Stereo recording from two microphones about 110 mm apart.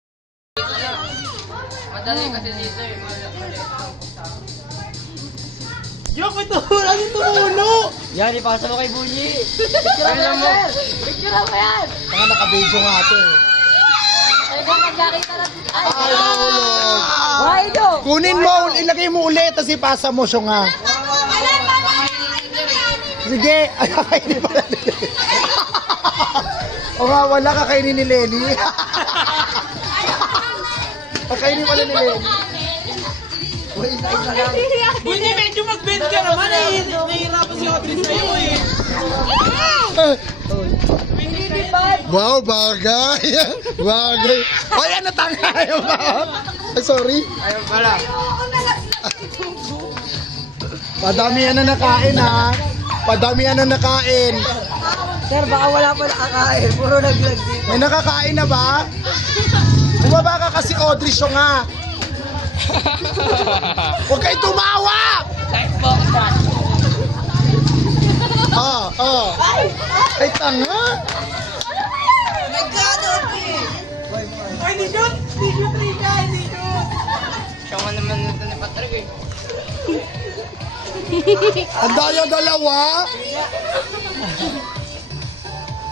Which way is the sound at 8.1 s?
60° left (ahead or behind).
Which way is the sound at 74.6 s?
35° right (ahead or behind).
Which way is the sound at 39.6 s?
Centre (ahead or behind).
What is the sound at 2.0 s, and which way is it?
Speech, 20° right (ahead or behind).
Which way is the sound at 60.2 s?
5° left (ahead or behind).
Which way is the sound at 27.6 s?
20° left (ahead or behind).